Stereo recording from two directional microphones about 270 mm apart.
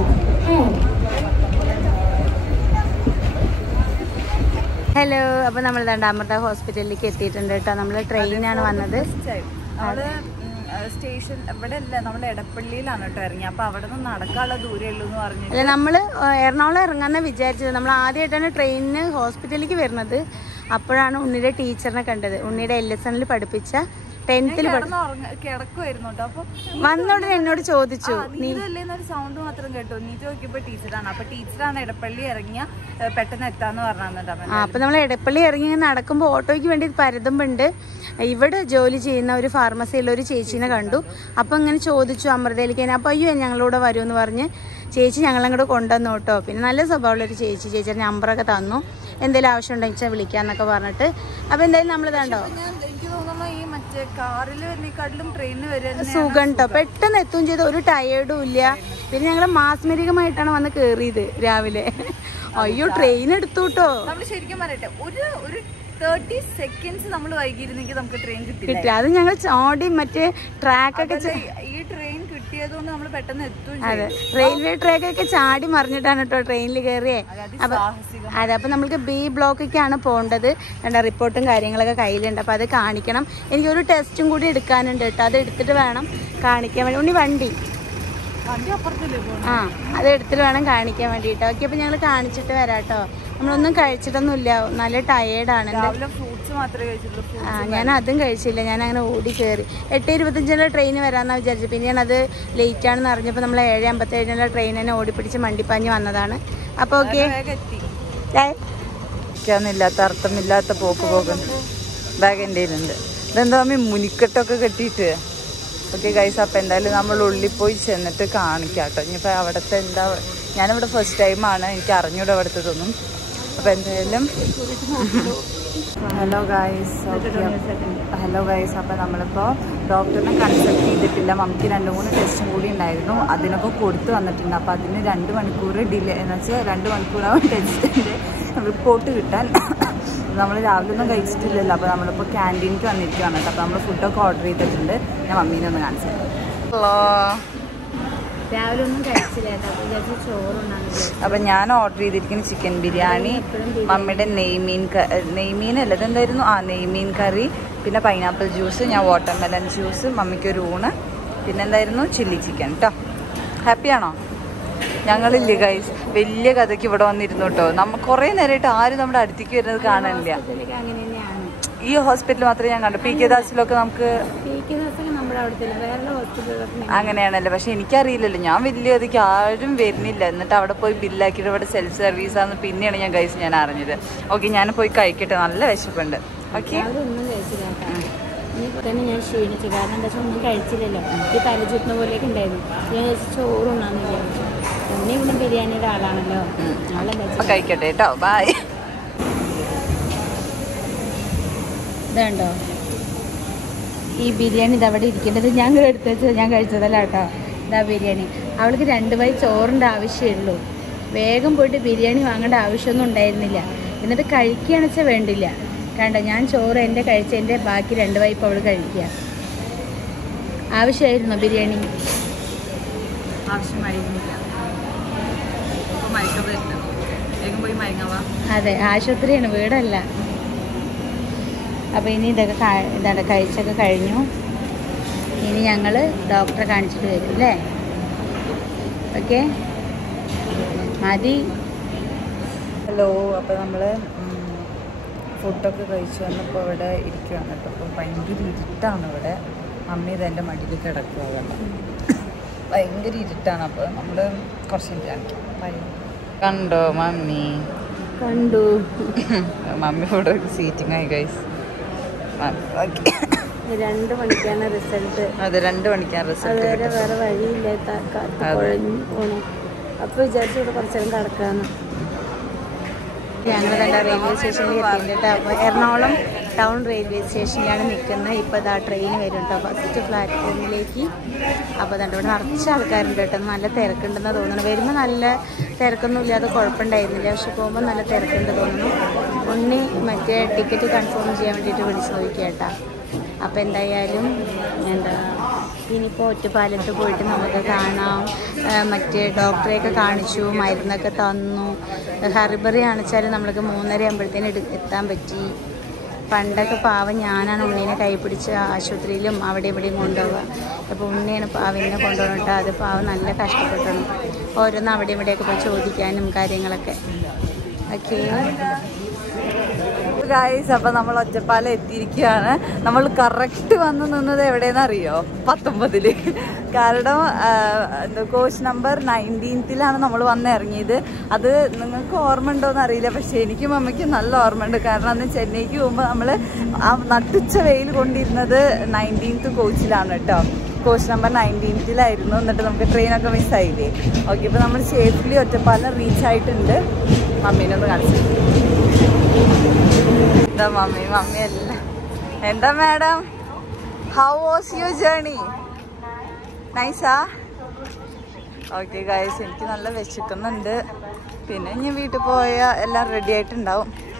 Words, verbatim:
Hello, അപ്പോൾ നമ്മൾ രണ്ടാമത്തെ ഹോസ്പിറ്റലിലേക്ക് എത്തിയിട്ടുണ്ട് കേട്ടോ. നമ്മൾ ട്രെയിനാണ് വന്നത്. നമ്മള് സ്റ്റേഷൻ ഇവിടെ അല്ല, നമ്മൾ എടപ്പള്ളിയിലാണ് കേട്ടോ ഇറങ്ങി. അപ്പൊ അവിടെ നിന്ന് നടക്കാനുള്ള ദൂരേ ഉള്ളൂ എന്ന് പറഞ്ഞു. അല്ല, നമ്മള് എറണാകുളം ഇറങ്ങാന്ന് വിചാരിച്ചത്. നമ്മൾ ആദ്യമായിട്ടാണ് ട്രെയിനിന് ഹോസ്പിറ്റലിലേക്ക് വരുന്നത്. അപ്പോഴാണ് ഉണ്ണിയുടെ ടീച്ചറിനെ കണ്ടത്. ഉണ്ണിയുടെ എൽ എസ് എനിൽ പഠിപ്പിച്ച ടെൻത്തിൽ കിടക്കുമായിരുന്നു കേട്ടോ. അപ്പൊ വന്നോടനെ എന്നോട് ചോദിച്ചു, നീതല്ലേന്നൊരു സൗണ്ട് മാത്രം കേട്ടോ. നീത് നോക്കിയപ്പോ ടീച്ചറാണ്. അപ്പൊ ടീച്ചറാണ് എടപ്പള്ളി ഇറങ്ങിയ പെട്ടെന്ന് എത്താന്ന് പറഞ്ഞിട്ടുണ്ടാവും. അപ്പൊ നമ്മൾ എടപ്പള്ളി ഇറങ്ങി നടക്കുമ്പോൾ ഓട്ടോയ്ക്ക് വേണ്ടി പരതുമ്പുണ്ട്. ഇവിടെ ജോലി ചെയ്യുന്ന ഒരു ഫാർമസിയിലുള്ള ഒരു ചേച്ചീനെ കണ്ടു. അപ്പൊ ഇങ്ങനെ ചോദിച്ചു അമൃതയിലേക്ക്. അപ്പൊ അയ്യോ ഞങ്ങളൂടെ വരുമെന്ന് പറഞ്ഞ് ചേച്ചി ഞങ്ങളങ്ങോട്ട് കൊണ്ടുവന്നു കേട്ടോ. പിന്നെ നല്ല സ്വഭാവമുള്ളൊരു ചേച്ചി. ചേച്ചിയുടെ നമ്പറൊക്കെ തന്നു. എന്തെങ്കിലും ആവശ്യം ഉണ്ടെങ്കിൽ വിളിക്കാന്നൊക്കെ പറഞ്ഞിട്ട്. അപ്പൊ എന്തായാലും നമ്മൾ ഇതാണ്ടോ സുഖം കേട്ടോ. പെട്ടെന്ന് എത്തുകയും ചെയ്ത് ഒരു ടയേർഡും ഇല്ല. പിന്നെ ഞങ്ങള് മാസ്മരികമായിട്ടാണ് വന്ന് കേറിയത് രാവിലെ. അയ്യോ ട്രെയിൻ എടുത്തു കേട്ടോ. നമ്മള് ശരിക്കും പറയട്ടെ, ഒരു ഒരു തേർട്ടി സെക്കൻഡ്സ് നമ്മൾ വൈകിയിരുന്നെങ്കിൽ നമുക്ക് ട്രെയിൻ കിട്ടി. അത് ഞങ്ങൾ ചാടി മറ്റേ ട്രാക്കൊക്കെ ഈ ട്രെയിൻ കിട്ടിയത് കൊണ്ട് നമ്മൾ പെട്ടെന്ന് എത്തും. അതെ, റെയിൽവേ ട്രാക്കൊക്കെ ചാടി മറിഞ്ഞിട്ടാണ് കേട്ടോ ട്രെയിനിൽ കയറിയേ. അപ്പൊ അതെ, അപ്പൊ നമുക്ക് ബി ബ്ലോക്കിലേക്കാണ് പോകേണ്ടത്. എന്താ റിപ്പോർട്ടും കാര്യങ്ങളൊക്കെ കയ്യിലുണ്ട്. അപ്പൊ അത് കാണിക്കണം. എനിക്കൊരു ടെസ്റ്റും കൂടി എടുക്കാനുണ്ട് കേട്ടോ. അത് എടുത്തിട്ട് വേണം കാണിക്കാൻ വേണ്ടി. ഉണ്ണി വണ്ടി ആ അത് എടുത്തിട്ട് വേണം കാണിക്കാൻ വേണ്ടിട്ടോ. ഓക്കെ, അപ്പൊ ഞങ്ങൾ കാണിച്ചിട്ട് വരാട്ടോ. നമ്മളൊന്നും കഴിച്ചിട്ടൊന്നുമില്ല, നല്ല ടയേർഡാണ്. ആ ഞാൻ അതും കഴിച്ചില്ല. ഞാൻ അങ്ങനെ ഓടി കയറി. എട്ട് ഇരുപത്തഞ്ചിനുള്ള ട്രെയിൻ വരാമെന്നാണ് വിചാരിച്ചത്. പിന്നെയാണ് അത് ലേറ്റ് ആണെന്ന് അറിഞ്ഞപ്പോൾ നമ്മൾ ഏഴ് അമ്പത്തേഴിനുള്ള ട്രെയിൻ തന്നെ ഓടിപ്പിടിച്ച് മണ്ടിപ്പാഞ്ഞ് വന്നതാണ്. അപ്പൊ ഓക്കെ, ഇല്ലാത്ത അർത്ഥമില്ലാത്ത പോക്ക് പോകുന്നു. ബാഗ് എൻ്റെ ഉണ്ട്. ഇതെന്താ മുനിക്കെട്ടൊക്കെ കെട്ടിയിട്ട്. ഓക്കെ ഗൈസ്, അപ്പം എന്തായാലും നമ്മൾ ഉള്ളിൽ പോയി ചെന്നിട്ട് കാണിക്കാം കേട്ടോ. ഇനിയിപ്പോൾ അവിടുത്തെ എന്താ, ഞാനിവിടെ ഫസ്റ്റ് ടൈമാണ്, എനിക്ക് അറിഞ്ഞൂടെ അവിടുത്തെ തോന്നും. അപ്പം എന്തായാലും ഹലോ ഗൈസ് ഹലോ ഗൈസ് അപ്പം നമ്മളിപ്പോൾ ഡോക്ടറിനെ കൺസൾട്ട് ചെയ്തിട്ടില്ല. നമുക്ക് രണ്ട് മൂന്ന് ടെസ്റ്റും കൂടി ഉണ്ടായിരുന്നു. അതിനൊക്കെ കൊടുത്ത് വന്നിട്ടുണ്ട്. അപ്പോൾ അതിന് രണ്ട് മണിക്കൂർ ഡിലേ എന്ന് വെച്ചാൽ രണ്ട് മണിക്കൂറാവും ടെസ്റ്റിൻ്റെ റിപ്പോർട്ട് കിട്ടാൻ. നമ്മൾ രാവിലെ ഒന്നും കഴിച്ചിട്ടില്ലല്ലോ. അപ്പോൾ നമ്മളിപ്പോൾ ക്യാൻറ്റീനിക്ക് വന്നിരിക്കുകയാണ് കേട്ടോ. അപ്പോൾ നമ്മൾ ഫുഡൊക്കെ ഓർഡർ ചെയ്തിട്ടുണ്ട്. ഞാൻ മമ്മീനെ ഒന്ന് കാണിച്ചു തരാം. ഹലോ, രാവിലെ ഒന്നും കഴിച്ചില്ല. അപ്പം ഞാൻ ഓർഡർ ചെയ്തിരിക്കുന്ന ചിക്കൻ ബിരിയാണി, മമ്മിയുടെ നെയ്മീൻ നെയ്മീൻ അല്ല ഇതെന്തായിരുന്നു ആ നെയ്മീൻ കറി, പിന്നെ പൈനാപ്പിൾ ജ്യൂസ്, ഞാൻ വാട്ടർമെലൺ ജ്യൂസ്, മമ്മിക്കൊരു ഊണ്, പിന്നെ എന്തായിരുന്നു ചില്ലി ചിക്കൻ കേട്ടോ. ഹാപ്പിയാണോ? ഞങ്ങളില്ലേ ഗൈസ്, വലിയ കഥയ്ക്ക് ഇവിടെ വന്നിരുന്നു കേട്ടോ. നമ്മ കുറേ നേരമായിട്ട് ആരും നമ്മുടെ അടുത്തേക്ക് വരുന്നത് കാണാനില്ല. ഈ ഹോസ്പിറ്റൽ മാത്രമേ ഞാൻ കണ്ടു. പി കെ ദാസിലൊക്കെ നമുക്ക് അങ്ങനെയാണല്ലോ. പക്ഷെ എനിക്കറിയില്ലല്ലോ, ഞാൻ വലിയ കഥയ്ക്ക് ആരും വരുന്നില്ല. എന്നിട്ട് അവിടെ പോയി ബില്ലാക്കിയിട്ട് ഇവിടെ സെൽഫ് സർവീസാന്ന് പിന്നെയാണ് ഞാൻ ഗൈസ് ഞാൻ അറിഞ്ഞത്. ഓക്കെ, ഞാൻ പോയി കഴിക്കട്ടെ, നല്ല വിശപ്പുണ്ട്. ഓക്കെ, തന്നെ ഞാൻ ക്ഷീണിച്ചു. കാരണം എന്താ വെച്ചാൽ ഒന്നും കഴിച്ചില്ലല്ലോ. ഈ തലചുറ്റുന്ന പോലെയൊക്കെ ഉണ്ടായിരുന്നു. ഞാൻ ചോറുണ്ണാന്ന് വിചാരിച്ചു. പിന്നെ ഇവിടെ ബിരിയാണിയുടെ ആളാണല്ലോ. കഴിക്കട്ടെ കേട്ടോ. ബൈ. ഇതുണ്ടോ ഈ ബിരിയാണി ഇത് അവിടെ ഇരിക്കേണ്ടത് ഞങ്ങൾ എടുത്ത് വെച്ചത് ഞാൻ കഴിച്ചതല്ല കേട്ടോ. ഇതാ ബിരിയാണി. അവൾക്ക് രണ്ട് വൈ ചോറിൻ്റെ ആവശ്യമുള്ളൂ. വേഗം പോയിട്ട് ബിരിയാണി വാങ്ങേണ്ട ആവശ്യമൊന്നും ഉണ്ടായിരുന്നില്ല. എന്നിട്ട് കഴിക്കുകയാണെന്ന് വെച്ചാൽ വേണ്ടില്ല. കണ്ടോ ഞാൻ ചോറ് എൻ്റെ കഴിച്ചതിൻ്റെ ബാക്കി രണ്ട് വൈപ്പ് അവൾ കഴിക്കുക. ആവശ്യമായിരുന്നോ ബിരിയാണി? ആവശ്യമായിരുന്നില്ല. അതെ, ആശുപത്രിയാണ്, വീടല്ല. അപ്പോൾ ഇനി ഇതൊക്കെ ഇതാണ് കഴിച്ചൊക്കെ കഴിഞ്ഞു. ഇനി ഞങ്ങൾ ഡോക്ടറെ കാണിച്ചിട്ട് വരും അല്ലേ? ഓക്കെ, മതി. ഹലോ, അപ്പോൾ നമ്മൾ ഫുഡൊക്കെ കഴിച്ച് വന്നപ്പോൾ ഇവിടെ ഇരിക്കുകയാണ് കേട്ടോ. അപ്പോൾ ഭയങ്കര ഇരുട്ടാണ് ഇവിടെ. മമ്മി ഇതെൻ്റെ മടിയിൽ കിടക്കുക കേട്ടോ. ഭയങ്കര ഇരുട്ടാണ്. അപ്പോൾ നമ്മൾ കുറച്ച് മിനിറ്റ് കാണിക്കാം. കണ്ടോ മമ്മി? കണ്ടു. മമ്മി ഇവിടെ സീറ്റിംഗ് ആയി ഗൈസ്. രണ്ട് മണിക്കാണ് റിസൾട്ട്. അതെ, രണ്ട് മണിക്കാണ് റിസൾട്ട്. അതുവരെ വേറെ വഴിയില്ലാത്ത കുഴഞ്ഞു പോകണം. അപ്പോൾ വിചാരിച്ചു ഇവിടെ കുറച്ച് നേരം കിടക്കാന്ന്. ഞങ്ങൾ തന്നെ റെയിൽവേ സ്റ്റേഷനിൽ എത്തിയിട്ടുണ്ട്. അപ്പോൾ എറണാകുളം ടൗൺ റെയിൽവേ സ്റ്റേഷനിലാണ് നിൽക്കുന്നത്. ഇപ്പോൾ ഇതാ ട്രെയിൻ വരും കേട്ടോ ഫസ്റ്റ് പ്ലാറ്റ്ഫോമിലേക്ക്. അപ്പോൾ അതുകൊണ്ട് ഇവിടെ നിറച്ച ആൾക്കാരുണ്ട് കേട്ടോ. നല്ല തിരക്കുണ്ടെന്ന് തോന്നുന്നു. വരുമ്പോൾ നല്ല തിരക്കൊന്നും ഇല്ലാതെ കുഴപ്പമുണ്ടായിരുന്നില്ല. പക്ഷെ പോകുമ്പോൾ നല്ല തിരക്കുണ്ട് തോന്നുന്നു. ഉണ്ണി മറ്റേ ടിക്കറ്റ് കൺഫേം ചെയ്യാൻ വേണ്ടിയിട്ട് വിളിച്ച് നോക്കിയ കേട്ടോ. അപ്പോൾ എന്തായാലും എന്താ ഇനിയിപ്പോൾ ഒറ്റപ്പാലത്ത് പോയിട്ട് നമുക്ക് കാണാം. മറ്റേ ഡോക്ടറെയൊക്കെ കാണിച്ചു, മരുന്നൊക്കെ തന്നു. ഹർബറി കാണിച്ചാൽ നമ്മൾക്ക് മൂന്നര ആകുമ്പോഴത്തേനും എടു എത്താൻ പറ്റി. പണ്ടൊക്കെ പാവം ഞാനാണ് ഉണ്ണീനെ കൈപിടിച്ച് ആശുപത്രിയിലും അവിടെ ഇവിടെയും കൊണ്ടുപോവുക. അപ്പോൾ ഉണ്ണിയാണ് പാവിനെ കൊണ്ടുപോകണം. അത് പാവം നല്ല കഷ്ടപ്പെട്ടണം. ഓരോന്ന് അവിടെ ഇവിടെയൊക്കെ പോയി ചോദിക്കാനും കാര്യങ്ങളൊക്കെ. ഓക്കെ ഗൈസ്, അപ്പോൾ നമ്മൾ ഒറ്റപ്പാലം എത്തിയിരിക്കുകയാണ്. നമ്മൾ കറക്റ്റ് വന്ന് നിന്നത് എവിടെയെന്ന് അറിയോ? പത്തൊമ്പതില്. കാരണം കോച്ച് നമ്പർ നയൻറ്റീൻത്തിലാണ് നമ്മൾ വന്ന് ഇറങ്ങിയത്. അത് നിങ്ങൾക്ക് ഓർമ്മ ഉണ്ടോയെന്ന് അറിയില്ല, പക്ഷേ എനിക്കും അമ്മയ്ക്കും നല്ല ഓർമ്മയുണ്ട്. കാരണം അന്ന് ചെന്നൈക്ക് പോകുമ്പോൾ നമ്മൾ ആ നട്ടുച്ച വെയിൽ കൊണ്ടിരുന്നത് നയൻറ്റീൻത്ത് കോച്ചിലാണ് കേട്ടോ. Coach number നയൻറ്റീൻത്തിലായിരുന്നു. എന്നിട്ട് നമുക്ക് ട്രെയിനൊക്കെ മിസ്സായില്ലേ. ഓക്കെ, ഇപ്പോൾ നമ്മൾ സേഫ്ലി ഒറ്റപ്പാലം റീച്ച് ആയിട്ടുണ്ട്. മമ്മീനൊന്ന് കാണിച്ചു. എന്താ മമ്മി മമ്മി അല്ല എന്താ madam, how was your journey? നൈസാ? Okay guys, എനിക്ക് നല്ല വിശക്കുന്നുണ്ട്. പിന്നെ ഇനി വീട്ടിൽ പോയാൽ എല്ലാം റെഡി ആയിട്ടുണ്ടാവും.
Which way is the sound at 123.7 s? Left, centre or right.
Centre.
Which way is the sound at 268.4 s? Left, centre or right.
Centre.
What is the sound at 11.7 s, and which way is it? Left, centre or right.
A woman's voice, centre.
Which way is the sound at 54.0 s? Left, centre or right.
Centre.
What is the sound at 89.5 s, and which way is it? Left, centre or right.
A woman's voice, centre.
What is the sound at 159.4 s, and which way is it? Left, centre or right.
Speech, centre.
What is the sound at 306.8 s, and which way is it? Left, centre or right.
A woman's voice, centre.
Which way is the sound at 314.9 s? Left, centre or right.
Centre.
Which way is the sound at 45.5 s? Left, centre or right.
Centre.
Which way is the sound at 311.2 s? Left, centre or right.
Centre.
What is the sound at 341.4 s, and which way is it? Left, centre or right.
Speech, centre.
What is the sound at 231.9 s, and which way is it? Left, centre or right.
Speech, centre.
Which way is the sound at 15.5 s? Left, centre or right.
Centre.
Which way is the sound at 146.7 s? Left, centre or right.
Centre.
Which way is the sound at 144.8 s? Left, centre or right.
Centre.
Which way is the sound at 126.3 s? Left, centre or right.
Centre.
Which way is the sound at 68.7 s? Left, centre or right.
Centre.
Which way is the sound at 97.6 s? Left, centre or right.
Centre.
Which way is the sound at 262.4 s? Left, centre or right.
Centre.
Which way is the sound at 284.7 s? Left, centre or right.
Centre.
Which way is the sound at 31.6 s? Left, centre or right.
Centre.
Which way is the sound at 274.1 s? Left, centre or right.
Centre.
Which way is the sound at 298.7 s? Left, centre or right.
Centre.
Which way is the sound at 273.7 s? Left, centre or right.
Left.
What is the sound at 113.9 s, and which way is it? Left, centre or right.
Speech, centre.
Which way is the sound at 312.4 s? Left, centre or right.
Centre.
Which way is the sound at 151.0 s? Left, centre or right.
Centre.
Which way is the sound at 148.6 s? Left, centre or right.
Centre.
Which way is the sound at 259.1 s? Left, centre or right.
Centre.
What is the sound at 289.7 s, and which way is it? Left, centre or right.
A woman's voice, centre.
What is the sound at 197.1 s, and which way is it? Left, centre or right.
Speech, centre.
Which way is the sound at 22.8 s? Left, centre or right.
Centre.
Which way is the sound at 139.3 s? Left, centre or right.
Centre.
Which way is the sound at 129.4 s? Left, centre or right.
Centre.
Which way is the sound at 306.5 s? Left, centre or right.
Left.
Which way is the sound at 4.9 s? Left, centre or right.
Centre.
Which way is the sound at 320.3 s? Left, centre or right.
Centre.